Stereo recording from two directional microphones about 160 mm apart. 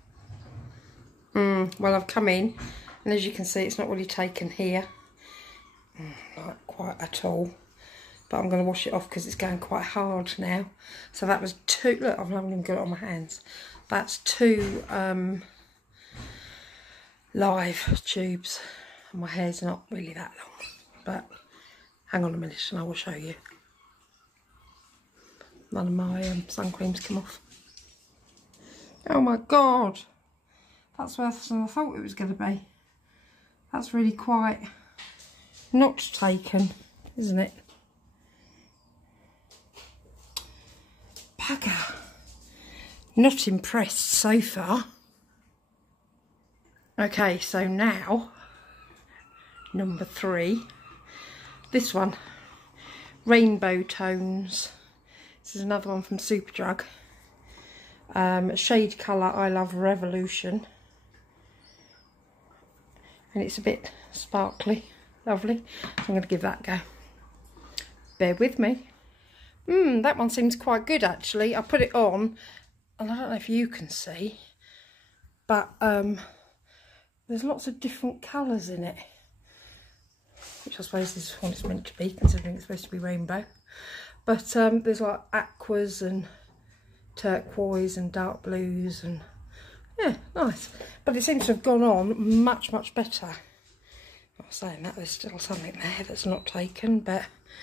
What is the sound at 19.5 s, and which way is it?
Speech, centre (ahead or behind).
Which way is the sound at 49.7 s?
Centre (ahead or behind).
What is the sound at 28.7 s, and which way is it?
Speech, 5° left (ahead or behind).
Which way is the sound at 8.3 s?
5° left (ahead or behind).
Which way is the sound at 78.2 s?
10° left (ahead or behind).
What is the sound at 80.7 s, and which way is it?
Speech, 5° left (ahead or behind).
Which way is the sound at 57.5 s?
15° right (ahead or behind).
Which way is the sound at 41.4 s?
15° left (ahead or behind).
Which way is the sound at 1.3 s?
Centre (ahead or behind).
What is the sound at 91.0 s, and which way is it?
Speech, 10° left (ahead or behind).